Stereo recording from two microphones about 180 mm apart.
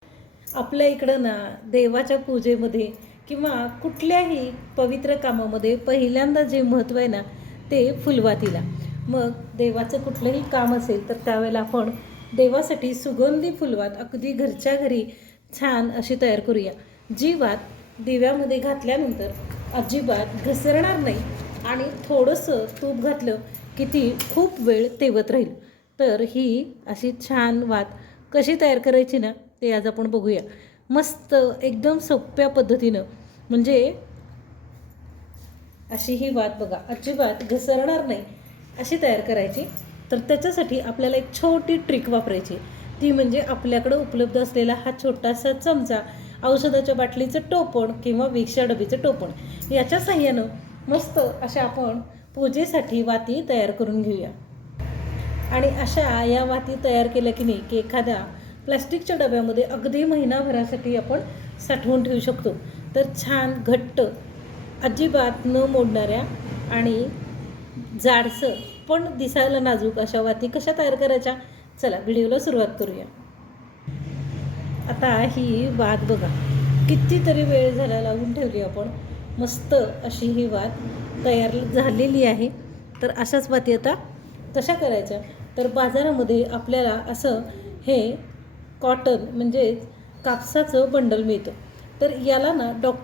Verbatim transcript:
आपल्या इकडं ना देवाच्या पूजेमध्ये किंवा कुठल्याही पवित्र कामामध्ये पहिल्यांदा जे महत्त्व आहे ना ते फुलवातीला. मग देवाचं कुठलंही काम असेल तर त्यावेळेला आपण देवासाठी सुगंधी फुलवात अगदी घरच्या घरी छान अशी तयार करूया, जी वात दिव्यामध्ये घातल्यानंतर अजिबात घसरणार नाही आणि थोडंसं तूप घातलं की ती खूप वेळ तेवत राहील. तर ही अशी छान वात कशी तयार करायची ना ते आज आपण बघूया. मस्त एकदम सोप्या पद्धतीनं, म्हणजे अशी ही वात बघा अजिबात घसरणार नाही अशी तयार करायची. तर त्याच्यासाठी आपल्याला एक छोटी ट्रिक वापरायची, ती म्हणजे आपल्याकडं उपलब्ध असलेला हा छोटासा चमचा, औषधाच्या बाटलीचं टोपण किंवा विक्सच्या डबीचं टोपण, याच्या साह्यानं मस्त अशा आपण पूजेसाठी वाती तयार करून घेऊया. आणि अशा या वाती तयार केल्या की नाही की एखाद्या प्लॅस्टिकच्या डब्यामध्ये अगदी महिनाभरासाठी आपण साठवून ठेवू शकतो. तर छान घट्ट, अजिबात न मोडणाऱ्या आणि जाडसर पण दिसायला नाजूक अशा वाती कशा तयार करायच्या, चला व्हिडिओला सुरुवात करूया. आता ही वात बघा कितीतरी वेळ झाला लावून ठेवली आपण, मस्त अशी ही वात तयार झालेली आहे. तर अशाच वाती आता कशा करायच्या, तर बाजारामध्ये आपल्याला असं हे कॉटन म्हणजे कापसाचं बंडल मिळतं. तर याला ना डॉक्टर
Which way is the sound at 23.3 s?
55° left (ahead or behind).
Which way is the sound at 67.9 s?
35° left (ahead or behind).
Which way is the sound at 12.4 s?
30° left (ahead or behind).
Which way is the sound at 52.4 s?
40° left (ahead or behind).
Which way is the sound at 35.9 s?
40° left (ahead or behind).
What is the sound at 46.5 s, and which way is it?
A woman's voice, 35° left (ahead or behind).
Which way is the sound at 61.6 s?
35° left (ahead or behind).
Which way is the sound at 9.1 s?
40° left (ahead or behind).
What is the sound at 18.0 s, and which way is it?
A woman's voice, 50° left (ahead or behind).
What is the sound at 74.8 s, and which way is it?
A woman's voice, 40° left (ahead or behind).